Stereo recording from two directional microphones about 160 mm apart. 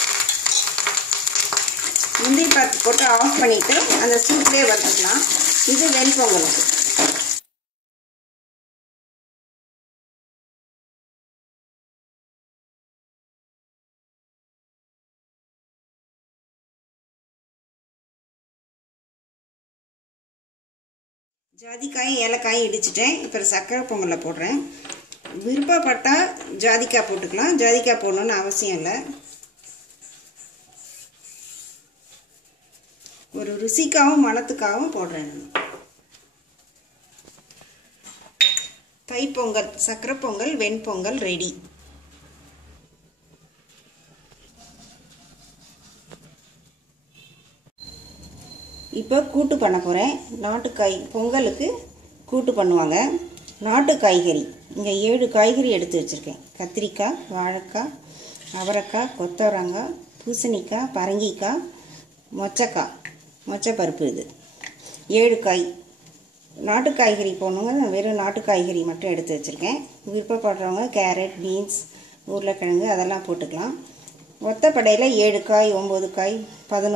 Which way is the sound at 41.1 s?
50° left (ahead or behind).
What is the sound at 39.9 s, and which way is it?
A woman's voice, 65° left (ahead or behind).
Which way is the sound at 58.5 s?
35° right (ahead or behind).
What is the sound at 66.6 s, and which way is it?
A woman's voice, 35° right (ahead or behind).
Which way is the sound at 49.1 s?
35° right (ahead or behind).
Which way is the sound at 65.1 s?
35° right (ahead or behind).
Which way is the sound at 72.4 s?
30° right (ahead or behind).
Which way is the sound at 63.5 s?
40° right (ahead or behind).